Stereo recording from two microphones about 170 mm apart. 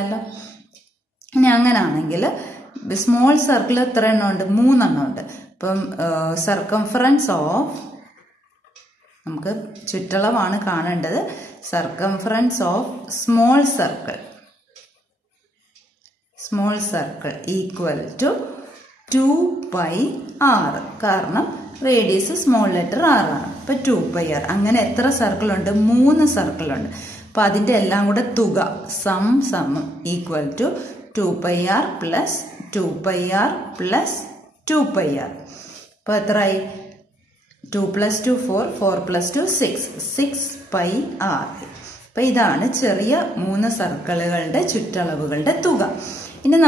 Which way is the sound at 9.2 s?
10° left (ahead or behind).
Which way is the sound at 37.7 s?
15° left (ahead or behind).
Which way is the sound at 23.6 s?
15° left (ahead or behind).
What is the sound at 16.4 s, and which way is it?
A woman's voice, 15° left (ahead or behind).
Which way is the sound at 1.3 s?
10° left (ahead or behind).